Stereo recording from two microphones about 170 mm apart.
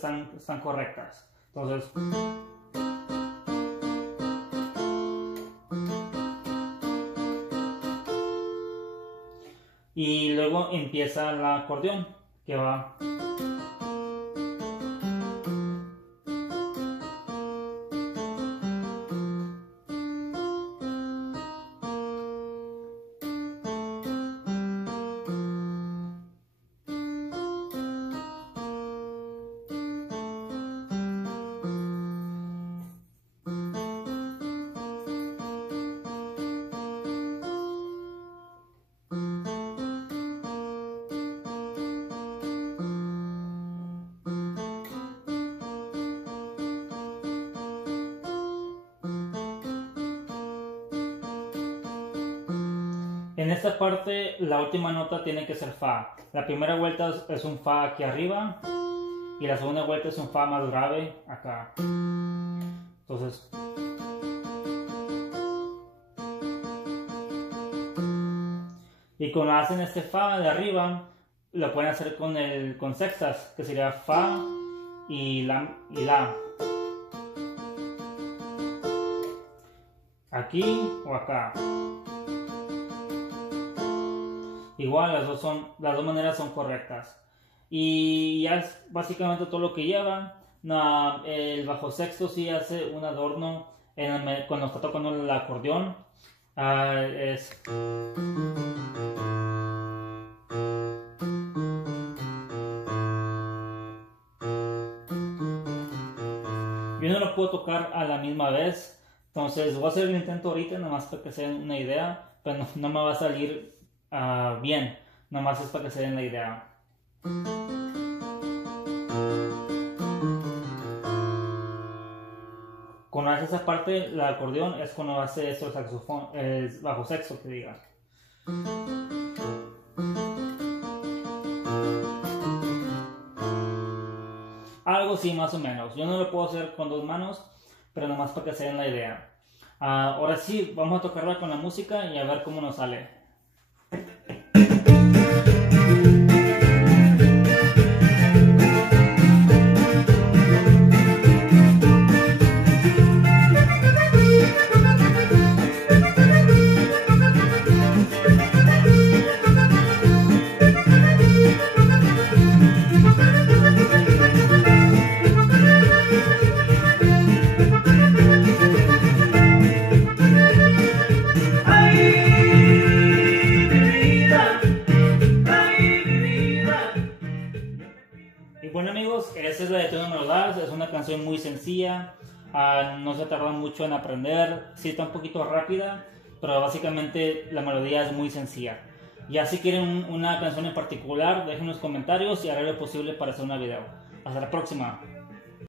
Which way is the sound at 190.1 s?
40° left (ahead or behind).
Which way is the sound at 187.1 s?
40° left (ahead or behind).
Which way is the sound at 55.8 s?
40° left (ahead or behind).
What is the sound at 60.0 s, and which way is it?
Speech, 40° left (ahead or behind).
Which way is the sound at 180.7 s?
35° left (ahead or behind).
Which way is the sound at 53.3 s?
35° left (ahead or behind).